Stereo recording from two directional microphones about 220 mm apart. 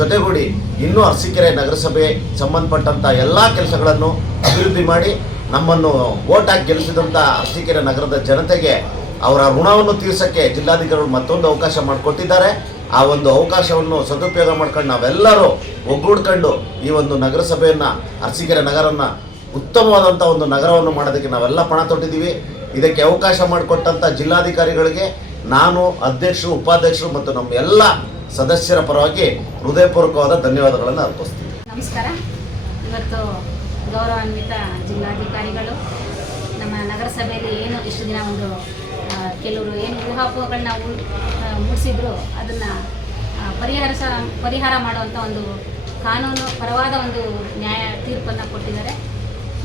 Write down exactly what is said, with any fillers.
ಜೊತೆಗೂಡಿ ಇನ್ನೂ ಅರಸೀಕೆರೆ ನಗರಸಭೆ ಸಂಬಂಧಪಟ್ಟಂಥ ಎಲ್ಲ ಕೆಲಸಗಳನ್ನು ಅಭಿವೃದ್ಧಿ ಮಾಡಿ ನಮ್ಮನ್ನು ವೋಟ್ ಹಾಕಿ ಗೆಲ್ಲಿಸಿದಂಥ ಅರಸೀಕೆರೆ ನಗರದ ಜನತೆಗೆ ಅವರ ಋಣವನ್ನು ತೀರ್ಸೋಕ್ಕೆ ಜಿಲ್ಲಾಧಿಕಾರಿಗಳು ಮತ್ತೊಂದು ಅವಕಾಶ ಮಾಡಿಕೊಟ್ಟಿದ್ದಾರೆ. ಆ ಒಂದು ಅವಕಾಶವನ್ನು ಸದುಪಯೋಗ ಮಾಡ್ಕೊಂಡು ನಾವೆಲ್ಲರೂ ಒಗ್ಗೂಡ್ಕೊಂಡು ಈ ಒಂದು ನಗರಸಭೆಯನ್ನು ಅರಸೀಕೆರೆ ನಗರನ್ನು ಉತ್ತಮವಾದಂಥ ಒಂದು ನಗರವನ್ನು ಮಾಡೋದಕ್ಕೆ ನಾವೆಲ್ಲ ಪಣ ತೊಟ್ಟಿದ್ದೀವಿ. ಇದಕ್ಕೆ ಅವಕಾಶ ಮಾಡಿಕೊಟ್ಟಂಥ ಜಿಲ್ಲಾಧಿಕಾರಿಗಳಿಗೆ ನಾನು ಅಧ್ಯಕ್ಷರು, ಉಪಾಧ್ಯಕ್ಷರು ಮತ್ತು ನಮ್ಮ ಎಲ್ಲ ಸದಸ್ಯರ ಪರವಾಗಿ ಹೃದಯಪೂರ್ವಕವಾದ ಧನ್ಯವಾದಗಳನ್ನು ಅರ್ಪಿಸ್ತೀವಿ. ನಮಸ್ಕಾರ. ಇವತ್ತು ಗೌರವಾನ್ವಿತ ಜಿಲ್ಲಾಧಿಕಾರಿಗಳು ನಮ್ಮ ನಗರಸಭೆಯಲ್ಲಿ ಏನು ಇಷ್ಟು ದಿನ ಒಂದು ಕೆಲವರು ಏನು ಊಹಾಪೋಹಗಳನ್ನ ಮೂಡಿಸಿದ್ರು ಅದನ್ನು ಪರಿಹರಿಸ ಪರಿಹಾರ ಮಾಡುವಂಥ ಒಂದು ಕಾನೂನು ಪರವಾದ ಒಂದು ನ್ಯಾಯ ತೀರ್ಪನ್ನು ಕೊಟ್ಟಿದ್ದಾರೆ.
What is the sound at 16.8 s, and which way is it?
A man's voice, 15° left (ahead or behind).